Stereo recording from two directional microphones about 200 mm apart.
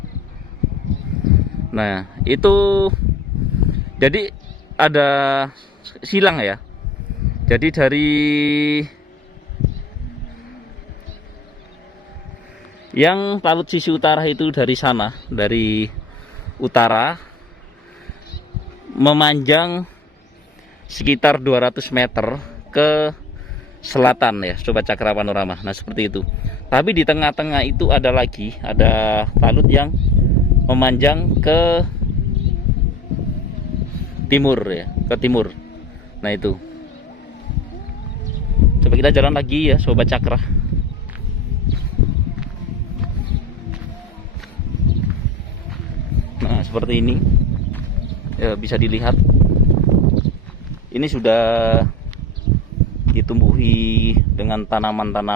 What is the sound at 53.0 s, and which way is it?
Speech, 10° left (ahead or behind).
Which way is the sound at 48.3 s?
10° left (ahead or behind).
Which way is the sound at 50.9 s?
5° left (ahead or behind).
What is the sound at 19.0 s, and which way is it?
Speech, 20° left (ahead or behind).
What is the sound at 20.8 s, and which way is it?
Speech, centre (ahead or behind).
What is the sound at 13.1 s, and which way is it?
Speech, 20° left (ahead or behind).